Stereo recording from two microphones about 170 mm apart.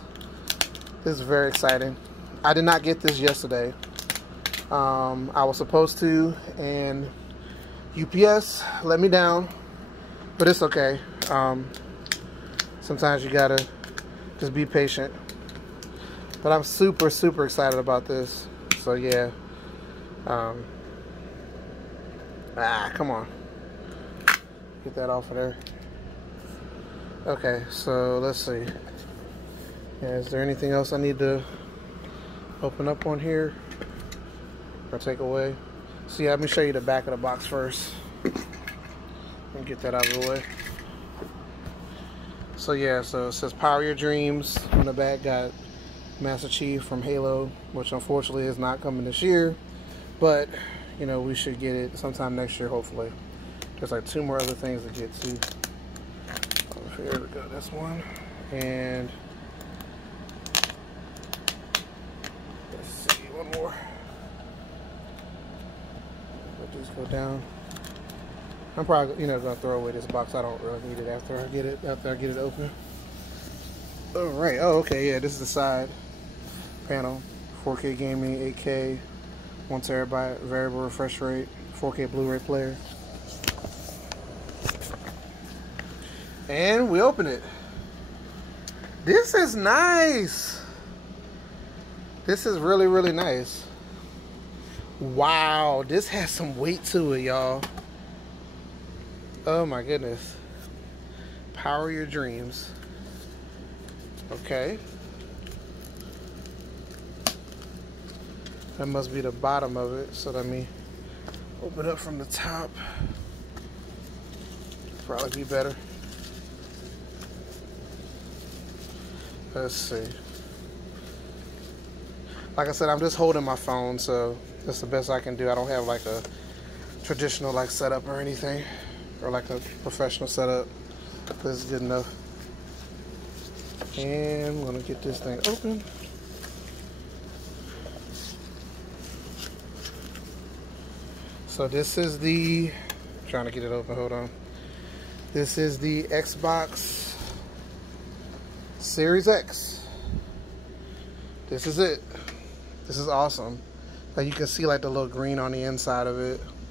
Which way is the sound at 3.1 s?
20° right (ahead or behind).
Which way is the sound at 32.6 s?
5° right (ahead or behind).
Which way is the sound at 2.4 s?
10° right (ahead or behind).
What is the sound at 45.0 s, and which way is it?
Speech, 40° right (ahead or behind).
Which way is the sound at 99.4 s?
Centre (ahead or behind).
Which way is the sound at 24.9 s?
15° right (ahead or behind).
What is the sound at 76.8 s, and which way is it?
Speech, 15° right (ahead or behind).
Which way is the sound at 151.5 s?
10° right (ahead or behind).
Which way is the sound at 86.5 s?
5° right (ahead or behind).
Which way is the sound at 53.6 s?
5° right (ahead or behind).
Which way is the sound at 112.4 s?
15° right (ahead or behind).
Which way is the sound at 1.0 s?
15° right (ahead or behind).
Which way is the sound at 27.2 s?
5° right (ahead or behind).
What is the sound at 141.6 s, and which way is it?
Speech, 15° right (ahead or behind).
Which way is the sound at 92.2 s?
5° right (ahead or behind).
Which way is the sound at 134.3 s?
15° right (ahead or behind).